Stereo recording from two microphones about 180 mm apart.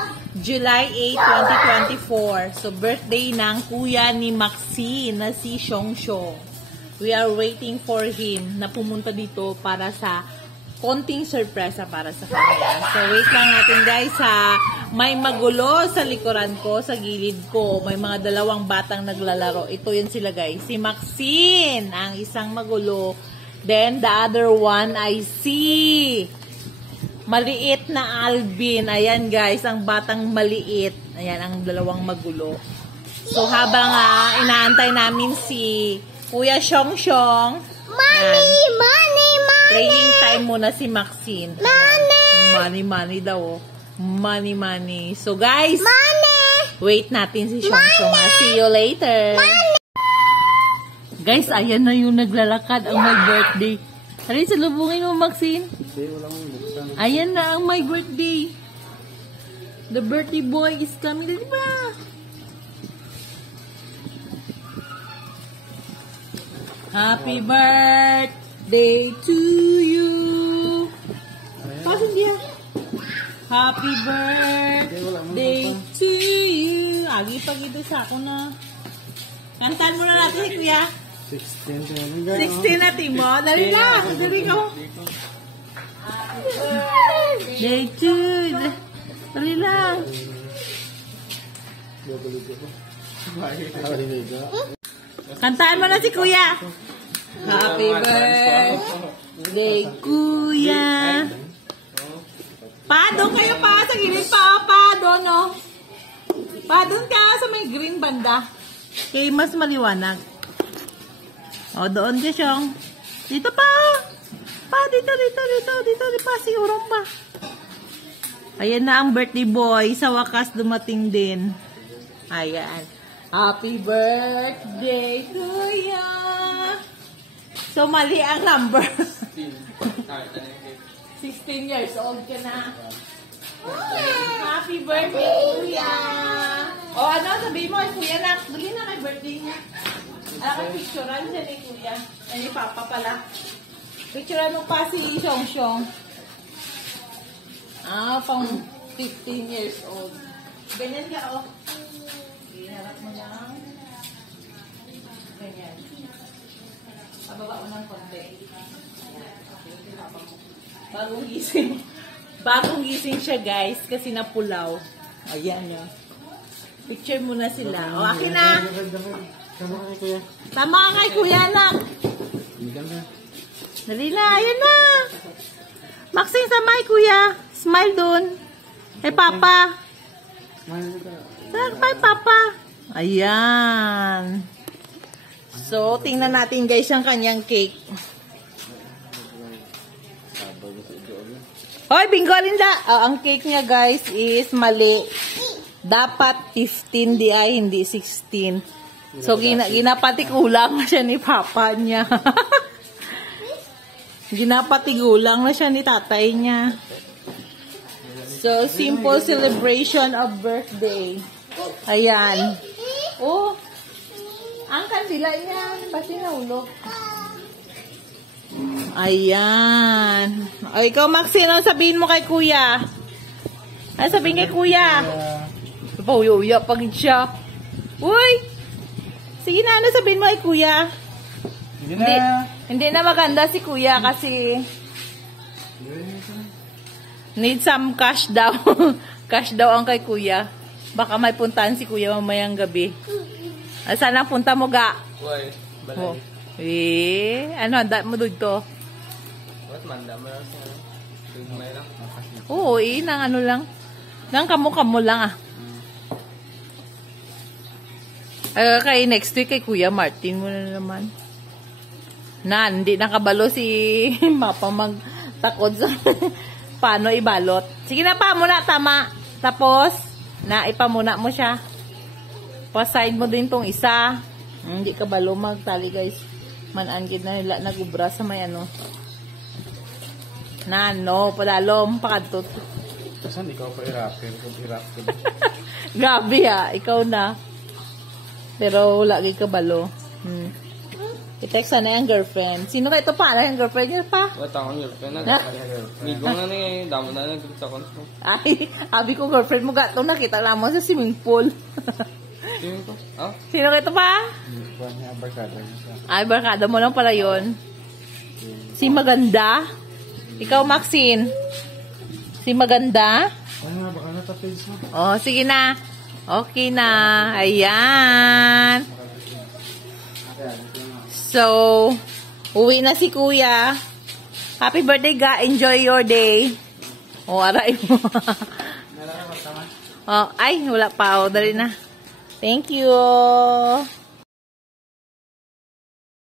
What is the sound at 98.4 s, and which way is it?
A woman's voice, 30° left (ahead or behind).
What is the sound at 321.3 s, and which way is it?
Speech, 5° right (ahead or behind).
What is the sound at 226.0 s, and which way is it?
A woman's voice, 5° right (ahead or behind).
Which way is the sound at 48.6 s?
Centre (ahead or behind).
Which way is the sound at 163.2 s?
Centre (ahead or behind).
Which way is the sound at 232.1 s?
5° right (ahead or behind).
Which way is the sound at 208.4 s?
30° right (ahead or behind).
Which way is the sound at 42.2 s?
10° right (ahead or behind).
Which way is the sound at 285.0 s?
15° right (ahead or behind).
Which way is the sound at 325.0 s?
10° left (ahead or behind).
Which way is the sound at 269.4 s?
10° right (ahead or behind).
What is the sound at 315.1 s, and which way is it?
Speech, centre (ahead or behind).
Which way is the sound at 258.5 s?
Centre (ahead or behind).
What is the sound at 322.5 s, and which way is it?
Speech, 20° right (ahead or behind).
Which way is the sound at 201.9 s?
10° right (ahead or behind).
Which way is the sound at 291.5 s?
20° right (ahead or behind).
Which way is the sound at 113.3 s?
10° left (ahead or behind).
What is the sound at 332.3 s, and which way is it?
Speech, 15° right (ahead or behind).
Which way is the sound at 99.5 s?
25° left (ahead or behind).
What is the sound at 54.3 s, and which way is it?
A woman's voice, centre (ahead or behind).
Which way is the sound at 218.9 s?
25° right (ahead or behind).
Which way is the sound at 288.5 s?
20° right (ahead or behind).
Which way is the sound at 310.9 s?
10° right (ahead or behind).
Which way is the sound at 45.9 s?
15° right (ahead or behind).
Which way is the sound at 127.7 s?
40° left (ahead or behind).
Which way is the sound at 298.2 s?
20° right (ahead or behind).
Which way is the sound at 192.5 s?
20° right (ahead or behind).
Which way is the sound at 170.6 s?
20° left (ahead or behind).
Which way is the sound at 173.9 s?
10° left (ahead or behind).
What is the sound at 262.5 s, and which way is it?
Speech, centre (ahead or behind).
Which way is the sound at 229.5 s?
15° right (ahead or behind).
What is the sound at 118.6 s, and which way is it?
A woman's voice, 10° left (ahead or behind).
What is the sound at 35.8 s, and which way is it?
A child's voice, centre (ahead or behind).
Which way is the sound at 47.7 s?
15° right (ahead or behind).